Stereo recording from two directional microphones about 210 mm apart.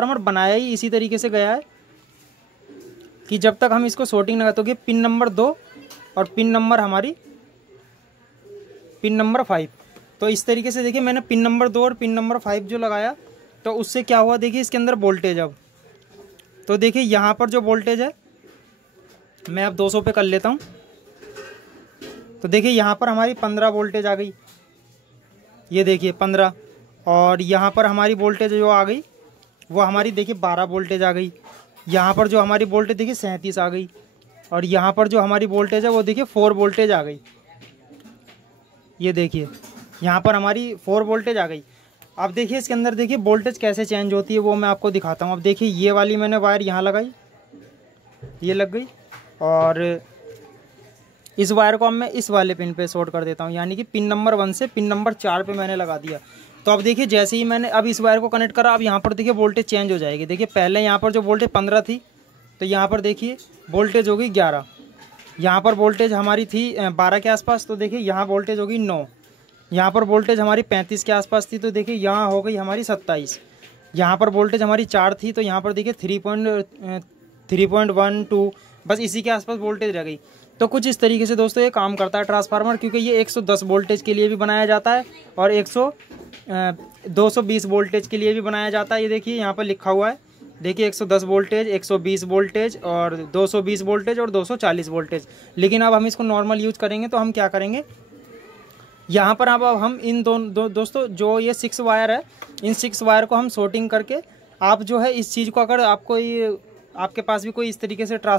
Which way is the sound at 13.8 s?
20° right (ahead or behind).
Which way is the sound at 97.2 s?
25° right (ahead or behind).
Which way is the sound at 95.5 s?
20° right (ahead or behind).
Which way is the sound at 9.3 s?
Centre (ahead or behind).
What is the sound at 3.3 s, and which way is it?
Speech, 20° right (ahead or behind).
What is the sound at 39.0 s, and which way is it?
Speech, 25° right (ahead or behind).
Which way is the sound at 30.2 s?
15° right (ahead or behind).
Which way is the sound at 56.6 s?
35° right (ahead or behind).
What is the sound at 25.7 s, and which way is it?
Speech, 30° right (ahead or behind).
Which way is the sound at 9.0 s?
25° right (ahead or behind).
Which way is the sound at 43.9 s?
10° right (ahead or behind).